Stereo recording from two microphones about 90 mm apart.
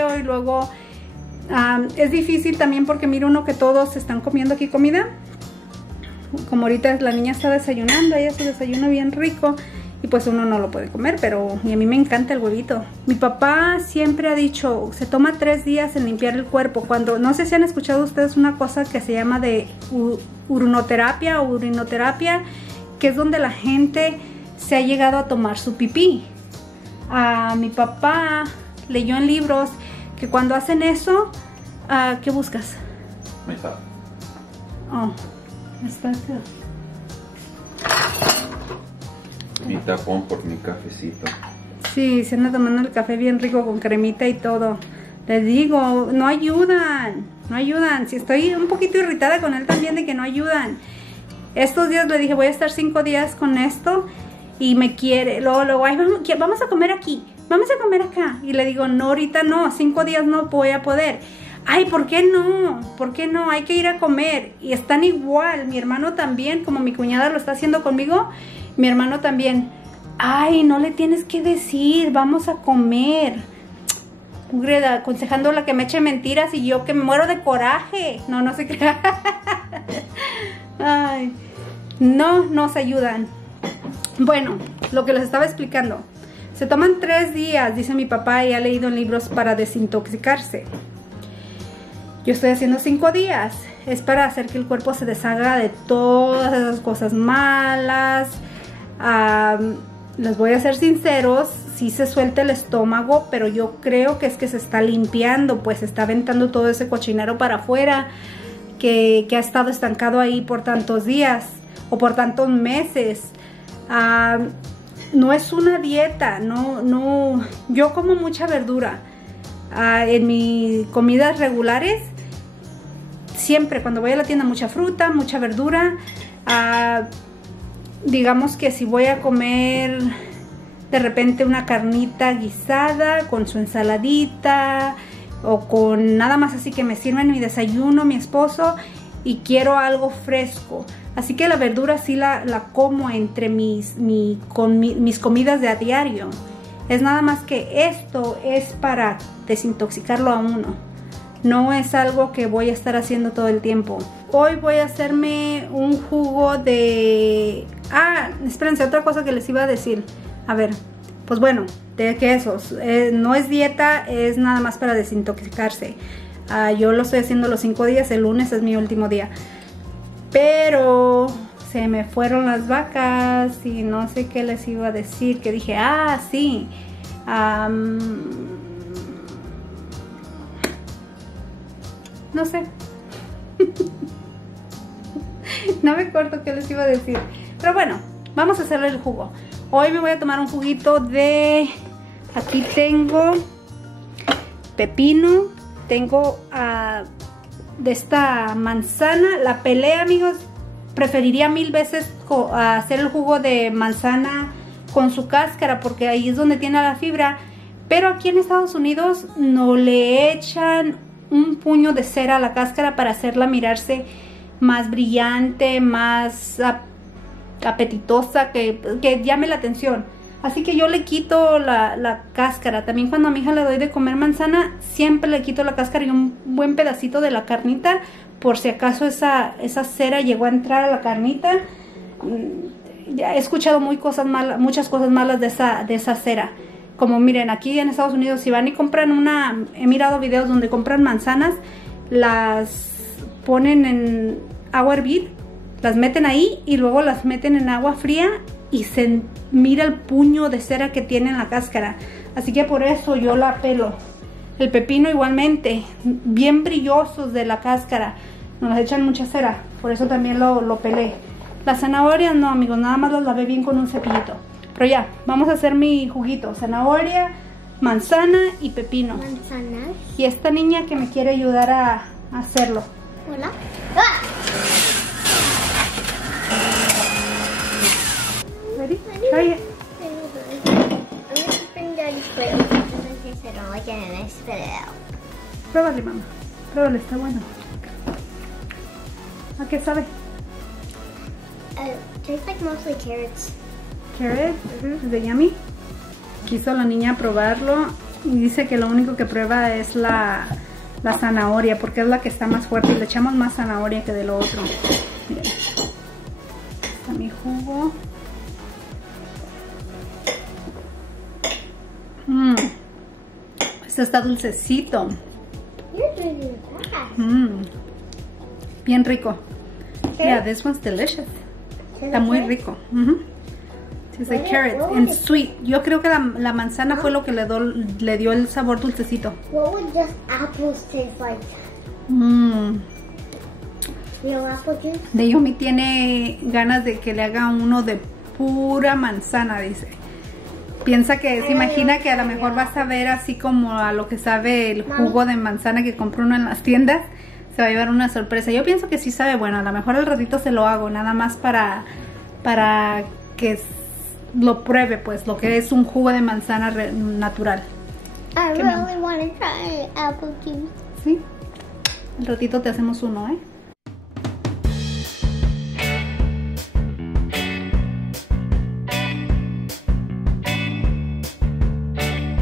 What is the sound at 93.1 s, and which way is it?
A woman's voice, 15° left (ahead or behind).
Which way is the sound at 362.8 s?
15° left (ahead or behind).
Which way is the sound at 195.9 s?
20° right (ahead or behind).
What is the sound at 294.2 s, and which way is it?
Speech, 20° left (ahead or behind).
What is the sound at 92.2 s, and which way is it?
A woman's voice, 15° left (ahead or behind).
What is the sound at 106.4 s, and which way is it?
Speech, 15° left (ahead or behind).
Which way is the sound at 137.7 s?
Centre (ahead or behind).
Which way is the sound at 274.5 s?
15° right (ahead or behind).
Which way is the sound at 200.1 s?
Centre (ahead or behind).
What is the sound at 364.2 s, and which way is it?
Drum, centre (ahead or behind).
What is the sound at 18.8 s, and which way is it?
A woman's voice, centre (ahead or behind).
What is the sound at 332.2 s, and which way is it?
Speech, 15° left (ahead or behind).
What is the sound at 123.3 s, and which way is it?
A woman's voice, centre (ahead or behind).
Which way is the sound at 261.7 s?
5° left (ahead or behind).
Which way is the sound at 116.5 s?
Centre (ahead or behind).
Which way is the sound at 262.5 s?
Centre (ahead or behind).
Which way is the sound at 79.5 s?
15° left (ahead or behind).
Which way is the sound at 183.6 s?
Centre (ahead or behind).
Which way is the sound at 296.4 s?
15° left (ahead or behind).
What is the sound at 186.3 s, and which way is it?
A woman's voice, 15° left (ahead or behind).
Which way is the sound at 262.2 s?
15° right (ahead or behind).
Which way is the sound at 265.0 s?
15° right (ahead or behind).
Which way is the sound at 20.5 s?
20° left (ahead or behind).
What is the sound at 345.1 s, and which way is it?
A woman's voice, 5° left (ahead or behind).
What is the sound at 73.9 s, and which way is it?
Music, 5° left (ahead or behind).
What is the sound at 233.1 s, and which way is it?
A woman's voice, 5° left (ahead or behind).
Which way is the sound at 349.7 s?
5° left (ahead or behind).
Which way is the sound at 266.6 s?
20° right (ahead or behind).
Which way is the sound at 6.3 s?
5° left (ahead or behind).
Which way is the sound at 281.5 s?
20° right (ahead or behind).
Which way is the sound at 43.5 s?
5° left (ahead or behind).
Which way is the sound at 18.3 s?
15° left (ahead or behind).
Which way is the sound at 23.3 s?
10° left (ahead or behind).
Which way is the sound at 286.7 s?
15° left (ahead or behind).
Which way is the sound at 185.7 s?
5° left (ahead or behind).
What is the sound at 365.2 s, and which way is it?
Music, centre (ahead or behind).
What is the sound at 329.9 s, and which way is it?
A child's voice, 20° right (ahead or behind).